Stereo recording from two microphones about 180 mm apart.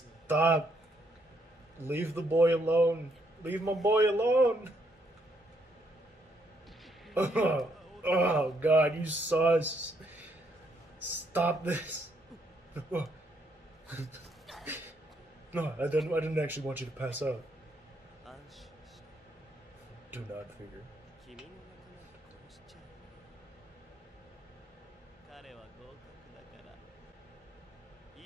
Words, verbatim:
Stop. Leave the boy alone. Leave my boy alone. Oh, oh God, you sus. Stop this. No, I didn't, I didn't actually want you to pass out. Do not figure.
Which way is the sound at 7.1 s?
10° right (ahead or behind).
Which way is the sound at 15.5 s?
10° right (ahead or behind).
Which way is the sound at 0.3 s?
10° right (ahead or behind).